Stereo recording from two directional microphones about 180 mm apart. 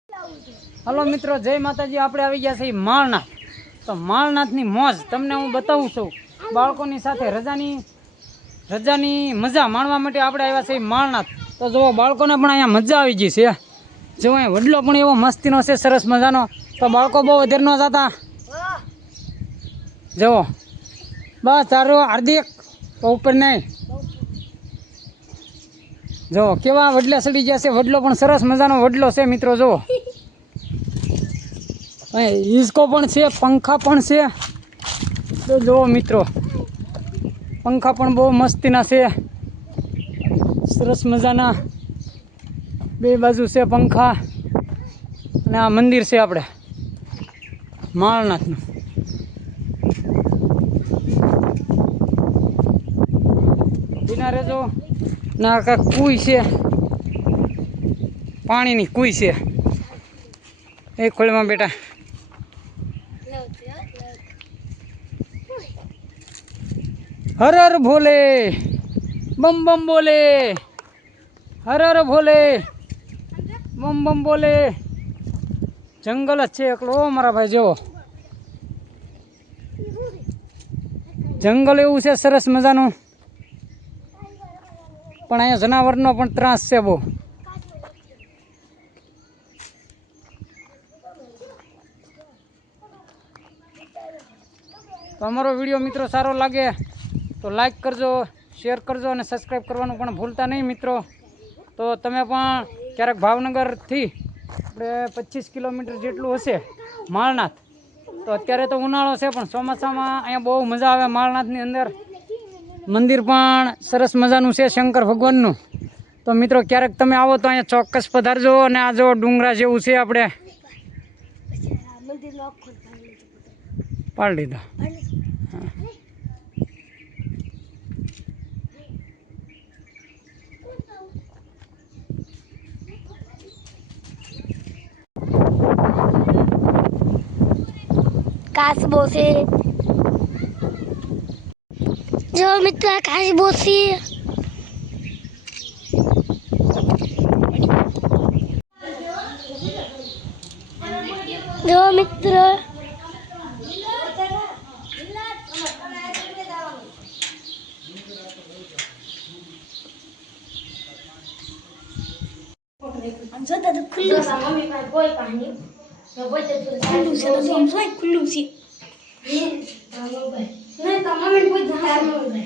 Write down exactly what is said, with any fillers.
Hello મિત્રો, જય માતાજી. આપણે આવી ગયા છે માળનાથ. તો માળનાથની મોજ તમને હું બતાવું છું. બાળકોની સાથે રજાની રજાની મજા માણવા માટે આપણે આવ્યા છે માળનાથ. તો જુઓ, બાળકોને પણ અહીંયા મજા આવી ગઈ છે. જો અહીં વડલો પણ એવો મસ્તીનો છે, સરસ મજાનો. તો બાળકો બહુ વધારે ન જતા. જુઓ બસ તારું હાર્દિક ઉપર નહીં. જો કેવા વડલા સડી ગયા છે. વડલો પણ સરસ મજાનો વડલો છે મિત્રો. જુઓ અહીં હિસકો પણ છે, પંખા પણ છે. તો જુઓ મિત્રો, પંખા પણ બહુ મસ્તીના છે, સરસ મજાના. બે બાજુ છે પંખા. અને આ મંદિર છે આપણે માળનાથનું. બિના રેજો ના કાંઈક કુઈ છે, પાણીની કુઈ છે. એ ખોળમાં બેટા હર હર ભોલે, બમ બમ બોલે, હર હર ભોલે, બમ બમ બોલે. જંગલ જ છે એકલો મારા ભાઈ. જો જંગલ એવું છે સરસ મજાનું. પણ અહીંયા જનાવરનો પણ ત્રાસ છે બહુ. તો અમારો વિડીયો મિત્રો સારો લાગે તો લાઈક કરજો, શેર કરજો અને સબસ્ક્રાઈબ કરવાનું પણ ભૂલતા નહીં મિત્રો. તો તમે પણ ક્યારેક ભાવનગરથી આપણે પચીસ કિલોમીટર જેટલું હશે માળનાથ. તો અત્યારે તો ઉનાળો છે, પણ ચોમાસામાં અહીંયા બહુ મજા આવે માળનાથની અંદર. મંદિર પણ સરસ મજાનું છે શંકર ભગવાનનું. તો મિત્રો ક્યારેક તમે આવો તો અહીંયા ચોક્કસ પધારજો. અને આ જો ડુંગરા જેવું છે, આપણે પાડી દીધા. કાસબો છે. જો મિત્ર કાસબો છે. જો મિત્ર જોતા તો ખુલ્લું છે. મમ્મી પાસે કોઈ પાણી તો બોતે તો ખુલ્લું છે. તો આમ જોઈ ખુલ્લું છે. નહીં તો મમ્મી કોઈ ધાર ન હોય.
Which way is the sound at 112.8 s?
20° right (ahead or behind).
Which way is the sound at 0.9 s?
15° right (ahead or behind).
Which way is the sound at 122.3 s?
30° left (ahead or behind).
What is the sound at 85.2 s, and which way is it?
A man's voice, 20° right (ahead or behind).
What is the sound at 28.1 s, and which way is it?
Speech, 15° right (ahead or behind).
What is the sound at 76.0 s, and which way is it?
Speech, 5° left (ahead or behind).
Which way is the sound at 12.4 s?
10° right (ahead or behind).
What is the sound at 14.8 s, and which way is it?
A man's voice, 25° right (ahead or behind).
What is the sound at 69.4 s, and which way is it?
A man's voice, 25° left (ahead or behind).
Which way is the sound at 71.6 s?
10° right (ahead or behind).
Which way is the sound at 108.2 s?
10° right (ahead or behind).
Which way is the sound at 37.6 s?
15° right (ahead or behind).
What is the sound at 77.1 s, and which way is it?
Speech, 20° right (ahead or behind).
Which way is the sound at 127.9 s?
65° left (ahead or behind).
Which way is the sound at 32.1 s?
30° right (ahead or behind).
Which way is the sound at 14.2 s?
50° right (ahead or behind).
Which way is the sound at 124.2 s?
Centre (ahead or behind).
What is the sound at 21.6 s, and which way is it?
Speech, 20° right (ahead or behind).